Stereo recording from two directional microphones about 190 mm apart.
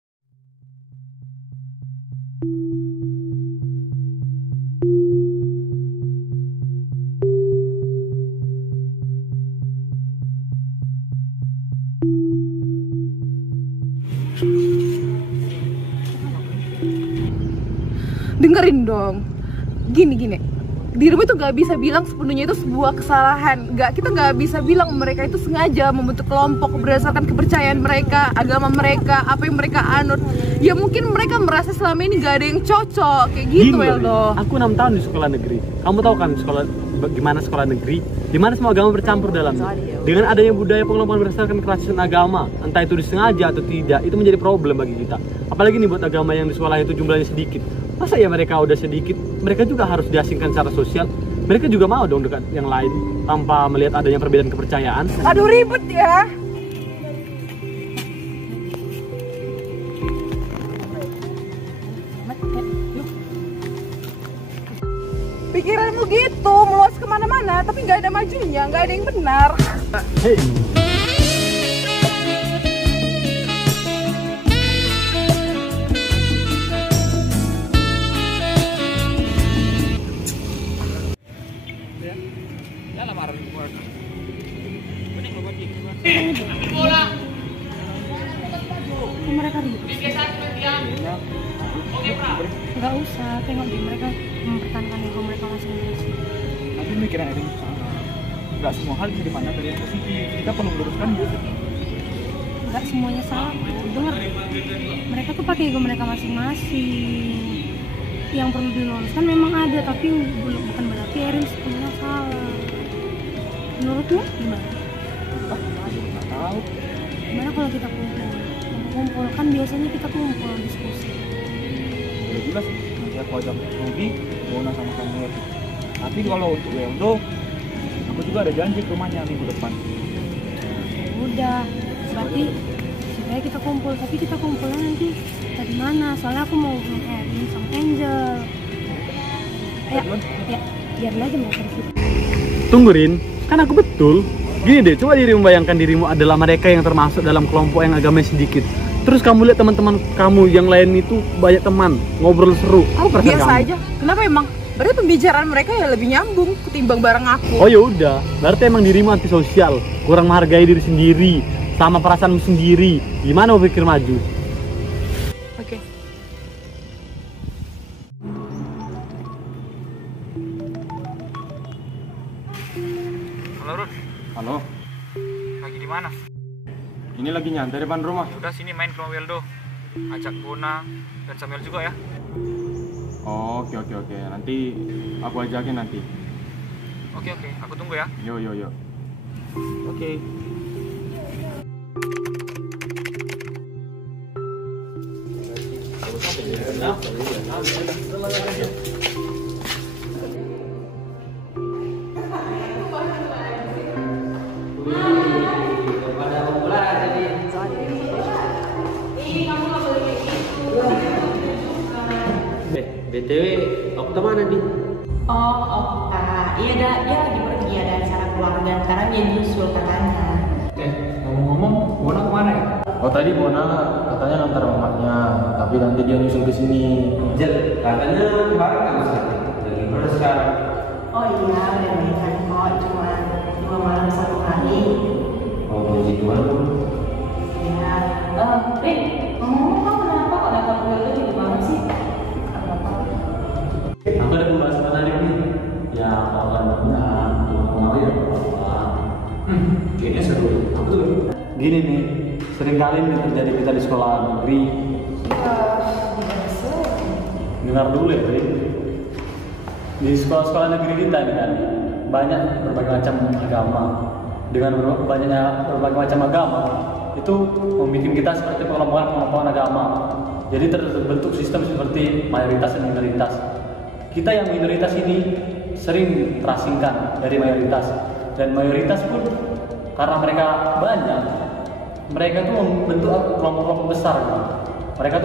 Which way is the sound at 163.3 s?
5° right (ahead or behind).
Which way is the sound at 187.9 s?
5° right (ahead or behind).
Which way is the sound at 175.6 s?
5° right (ahead or behind).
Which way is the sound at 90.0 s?
55° right (ahead or behind).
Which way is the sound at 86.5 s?
55° right (ahead or behind).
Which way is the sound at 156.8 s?
Centre (ahead or behind).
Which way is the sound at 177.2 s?
5° right (ahead or behind).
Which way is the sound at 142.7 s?
5° right (ahead or behind).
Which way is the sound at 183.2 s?
Centre (ahead or behind).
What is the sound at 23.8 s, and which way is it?
Speech, 5° right (ahead or behind).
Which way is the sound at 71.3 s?
Centre (ahead or behind).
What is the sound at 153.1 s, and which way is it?
Speech, 5° right (ahead or behind).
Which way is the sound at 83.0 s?
35° left (ahead or behind).